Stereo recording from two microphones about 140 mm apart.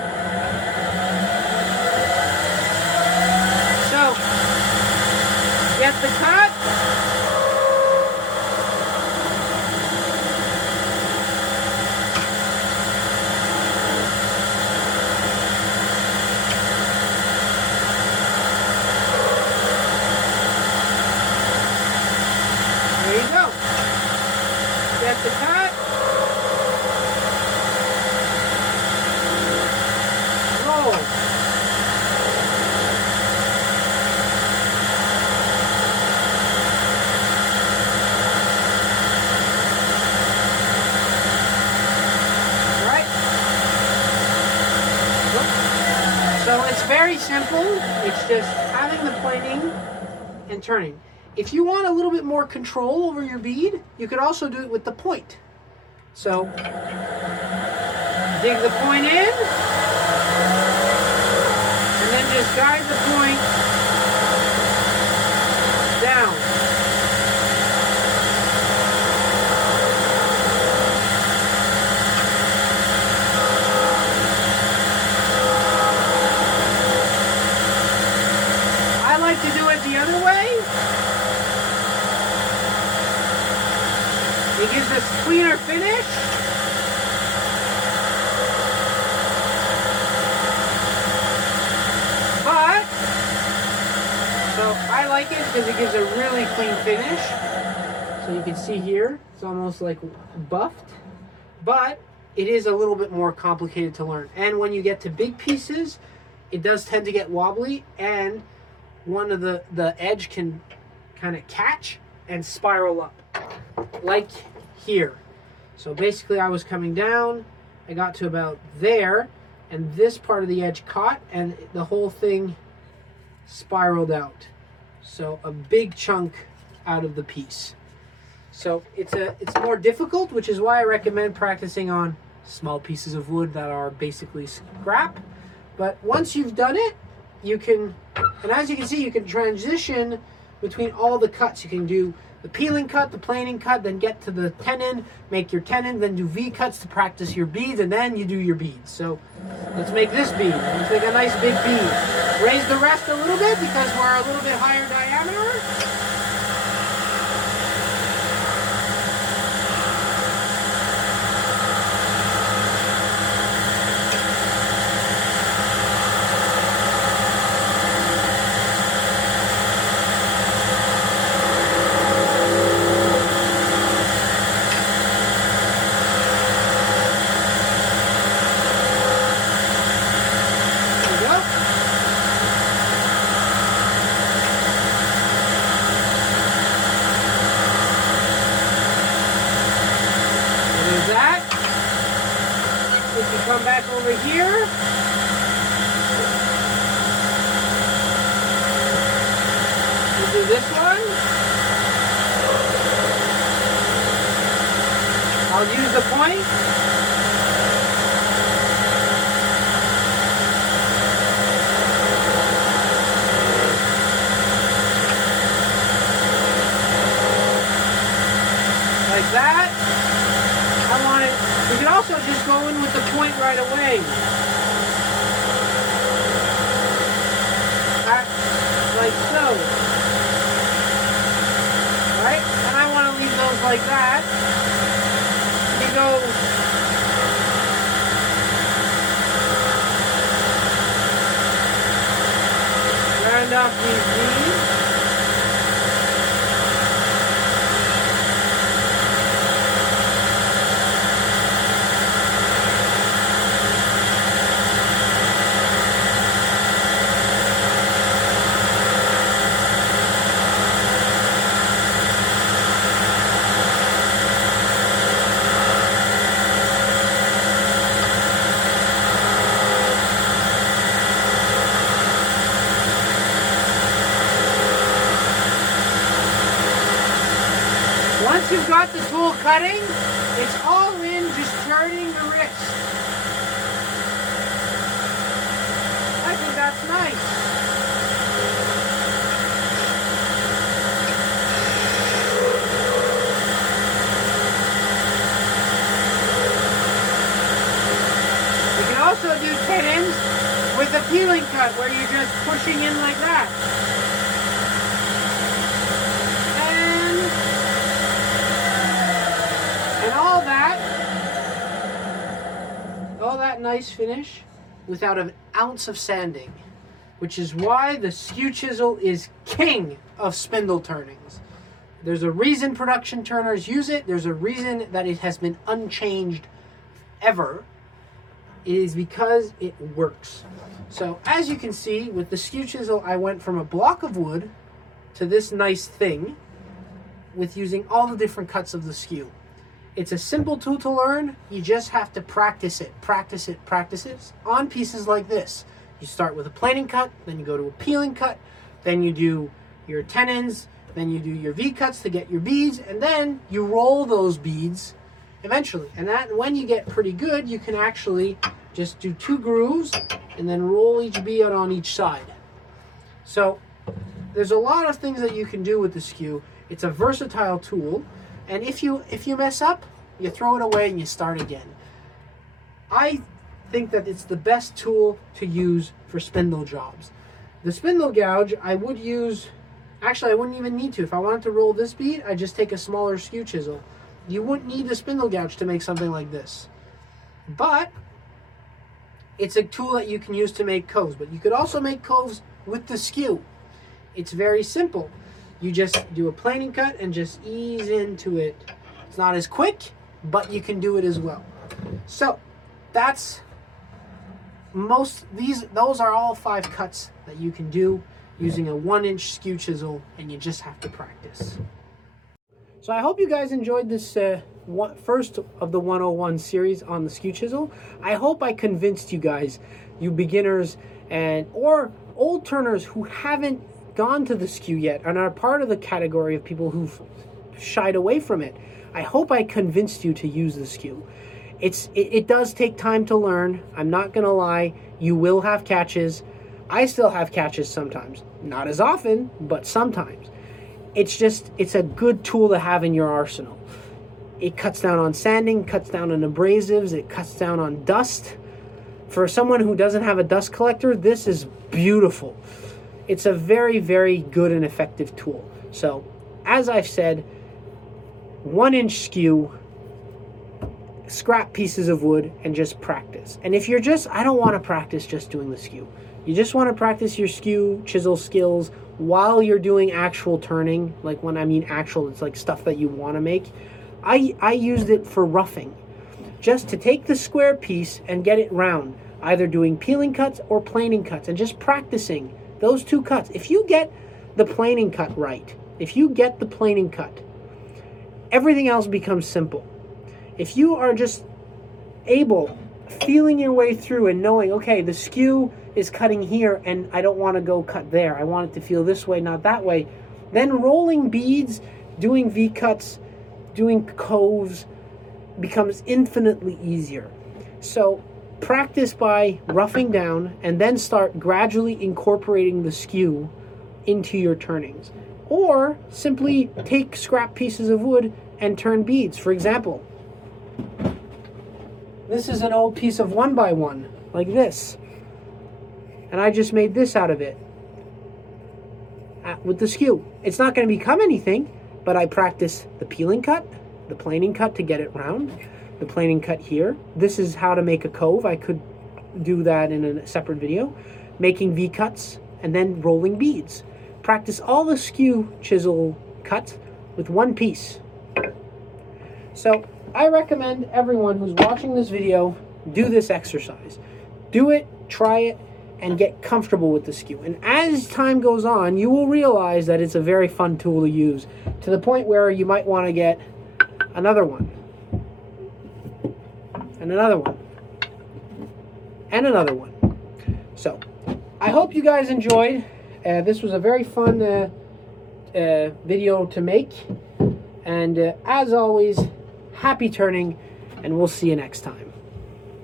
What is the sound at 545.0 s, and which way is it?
A woman's voice, centre (ahead or behind).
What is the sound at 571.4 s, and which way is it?
Speech, 10° right (ahead or behind).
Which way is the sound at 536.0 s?
5° left (ahead or behind).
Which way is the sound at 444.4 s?
Centre (ahead or behind).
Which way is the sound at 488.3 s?
Centre (ahead or behind).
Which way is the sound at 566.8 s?
5° left (ahead or behind).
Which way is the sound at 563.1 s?
5° right (ahead or behind).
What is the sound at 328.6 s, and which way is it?
Speech, 30° right (ahead or behind).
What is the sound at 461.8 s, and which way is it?
Speech, 5° left (ahead or behind).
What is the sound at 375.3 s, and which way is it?
Speech, 15° right (ahead or behind).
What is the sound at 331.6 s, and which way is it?
Speech, 15° right (ahead or behind).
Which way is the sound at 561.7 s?
15° right (ahead or behind).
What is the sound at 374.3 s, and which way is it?
Speech, 30° right (ahead or behind).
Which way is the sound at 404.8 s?
25° right (ahead or behind).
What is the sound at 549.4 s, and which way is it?
A woman's voice, 5° left (ahead or behind).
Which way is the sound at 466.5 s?
Centre (ahead or behind).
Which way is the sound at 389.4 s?
30° right (ahead or behind).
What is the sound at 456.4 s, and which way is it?
Speech, centre (ahead or behind).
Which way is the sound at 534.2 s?
Centre (ahead or behind).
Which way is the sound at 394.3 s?
30° right (ahead or behind).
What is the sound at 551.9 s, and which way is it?
A woman's voice, centre (ahead or behind).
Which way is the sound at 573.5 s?
20° right (ahead or behind).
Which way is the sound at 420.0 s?
Centre (ahead or behind).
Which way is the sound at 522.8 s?
Centre (ahead or behind).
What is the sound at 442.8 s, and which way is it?
Speech, 10° right (ahead or behind).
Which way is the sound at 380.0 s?
10° right (ahead or behind).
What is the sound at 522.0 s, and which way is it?
Speech, 20° right (ahead or behind).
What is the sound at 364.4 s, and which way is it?
Speech, 20° right (ahead or behind).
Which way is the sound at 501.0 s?
Centre (ahead or behind).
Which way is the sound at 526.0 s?
Centre (ahead or behind).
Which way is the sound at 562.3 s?
Centre (ahead or behind).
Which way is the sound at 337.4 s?
20° right (ahead or behind).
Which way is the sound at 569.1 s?
Centre (ahead or behind).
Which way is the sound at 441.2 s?
Centre (ahead or behind).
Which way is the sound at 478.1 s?
Centre (ahead or behind).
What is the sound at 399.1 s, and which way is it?
Speech, 40° right (ahead or behind).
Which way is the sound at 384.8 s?
30° right (ahead or behind).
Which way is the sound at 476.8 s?
10° left (ahead or behind).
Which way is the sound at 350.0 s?
20° right (ahead or behind).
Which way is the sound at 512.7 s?
Centre (ahead or behind).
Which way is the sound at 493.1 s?
10° left (ahead or behind).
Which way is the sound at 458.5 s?
Centre (ahead or behind).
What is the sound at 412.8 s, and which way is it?
Speech, 5° right (ahead or behind).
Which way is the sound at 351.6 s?
30° right (ahead or behind).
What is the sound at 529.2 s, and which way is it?
A woman's voice, centre (ahead or behind).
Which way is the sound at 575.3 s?
5° right (ahead or behind).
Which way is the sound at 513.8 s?
Centre (ahead or behind).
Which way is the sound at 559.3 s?
Centre (ahead or behind).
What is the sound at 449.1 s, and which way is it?
Speech, centre (ahead or behind).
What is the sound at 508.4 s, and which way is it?
A woman's voice, 5° left (ahead or behind).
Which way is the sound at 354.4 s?
20° right (ahead or behind).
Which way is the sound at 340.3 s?
15° right (ahead or behind).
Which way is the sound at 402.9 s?
20° right (ahead or behind).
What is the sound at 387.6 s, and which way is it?
Speech, 25° right (ahead or behind).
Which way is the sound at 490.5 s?
5° left (ahead or behind).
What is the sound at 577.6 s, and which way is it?
Speech, 15° right (ahead or behind).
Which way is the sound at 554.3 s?
Centre (ahead or behind).